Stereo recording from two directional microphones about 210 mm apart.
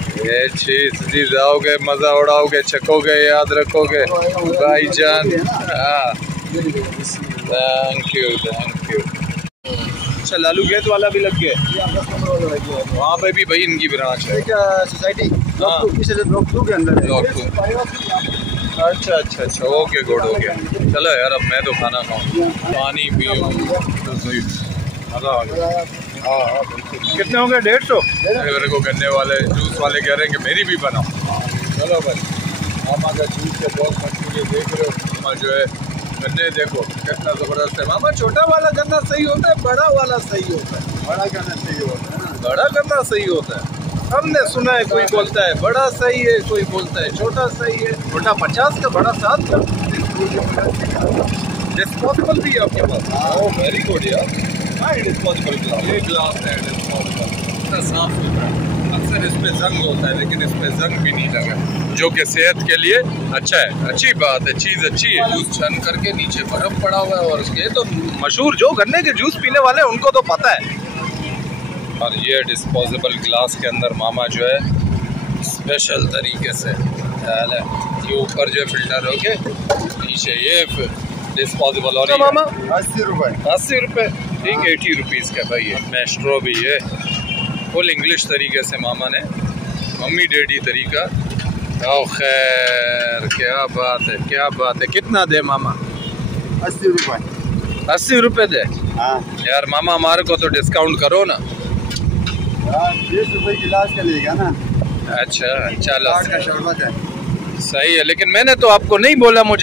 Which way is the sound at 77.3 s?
10° right (ahead or behind).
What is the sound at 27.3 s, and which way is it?
Speech, 15° right (ahead or behind).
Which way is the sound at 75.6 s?
10° right (ahead or behind).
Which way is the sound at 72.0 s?
10° right (ahead or behind).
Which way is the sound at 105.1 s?
25° right (ahead or behind).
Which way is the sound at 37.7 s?
55° right (ahead or behind).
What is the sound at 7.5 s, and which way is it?
Speech, 15° right (ahead or behind).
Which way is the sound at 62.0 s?
10° right (ahead or behind).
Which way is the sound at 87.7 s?
10° right (ahead or behind).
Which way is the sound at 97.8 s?
20° right (ahead or behind).